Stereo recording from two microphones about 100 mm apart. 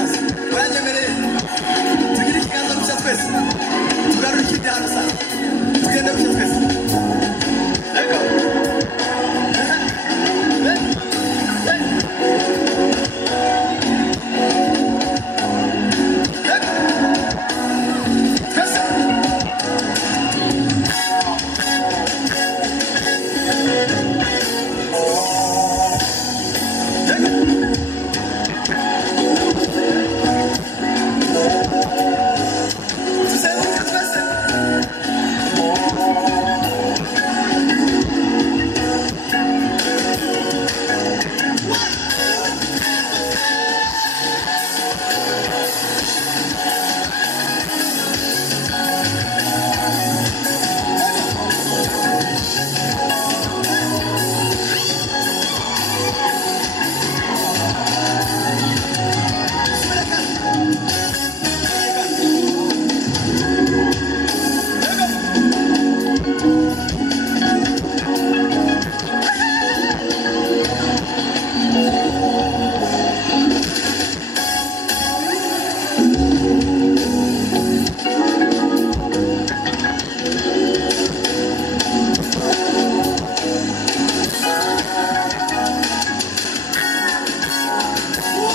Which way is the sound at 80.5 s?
30° left (ahead or behind).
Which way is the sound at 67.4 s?
30° left (ahead or behind).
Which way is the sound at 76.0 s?
30° left (ahead or behind).